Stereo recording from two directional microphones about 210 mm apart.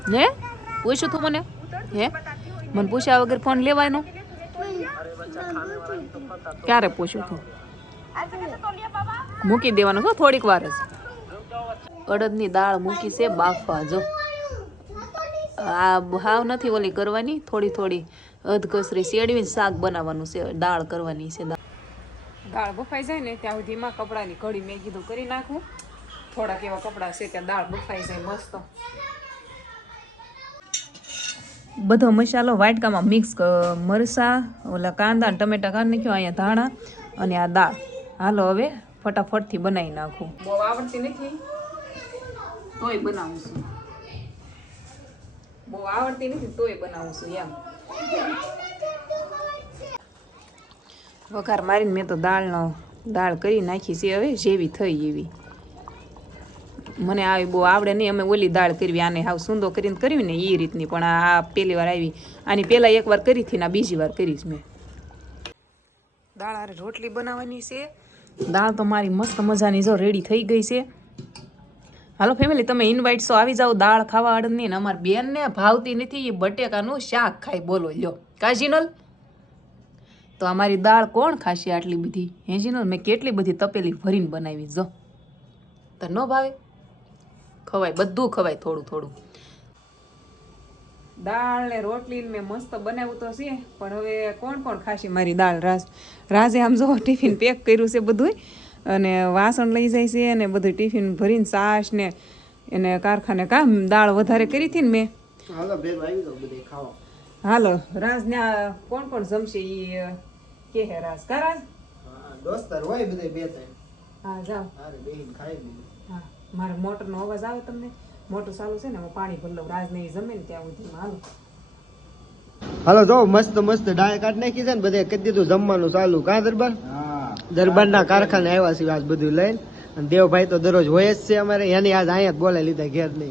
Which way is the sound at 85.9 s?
Centre (ahead or behind).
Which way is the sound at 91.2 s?
Centre (ahead or behind).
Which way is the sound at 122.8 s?
10° right (ahead or behind).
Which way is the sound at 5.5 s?
10° right (ahead or behind).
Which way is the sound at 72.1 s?
10° right (ahead or behind).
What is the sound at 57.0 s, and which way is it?
Speech, 5° right (ahead or behind).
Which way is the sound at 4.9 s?
10° right (ahead or behind).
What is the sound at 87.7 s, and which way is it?
A woman's voice, centre (ahead or behind).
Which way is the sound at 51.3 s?
5° right (ahead or behind).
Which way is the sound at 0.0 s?
5° right (ahead or behind).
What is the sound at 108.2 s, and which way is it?
A woman's voice, 5° right (ahead or behind).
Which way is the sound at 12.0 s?
5° right (ahead or behind).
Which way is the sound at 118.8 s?
10° right (ahead or behind).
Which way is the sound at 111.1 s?
10° right (ahead or behind).